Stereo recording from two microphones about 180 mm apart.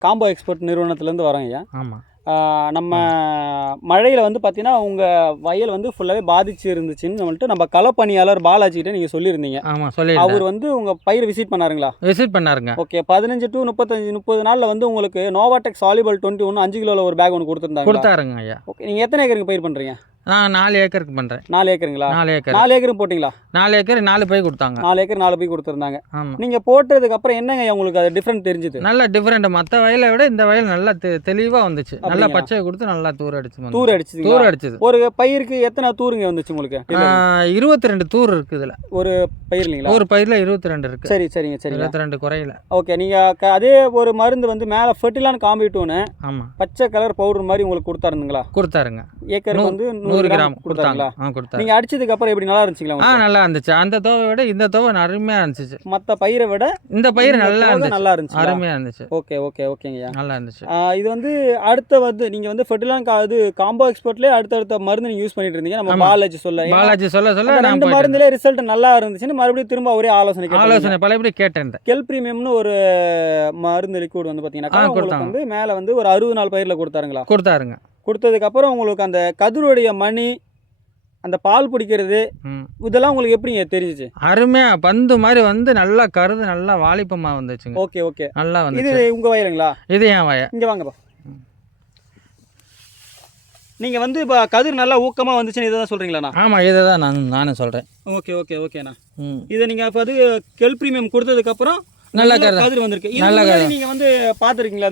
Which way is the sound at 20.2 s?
90° right.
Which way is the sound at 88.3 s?
80° right.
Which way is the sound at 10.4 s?
25° right (ahead or behind).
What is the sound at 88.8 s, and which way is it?
Speech, 20° right (ahead or behind).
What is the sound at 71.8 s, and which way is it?
Speech, 25° right (ahead or behind).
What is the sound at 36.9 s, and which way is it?
Speech, 85° right.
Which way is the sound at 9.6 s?
65° right (ahead or behind).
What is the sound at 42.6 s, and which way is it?
Speech, 25° right (ahead or behind).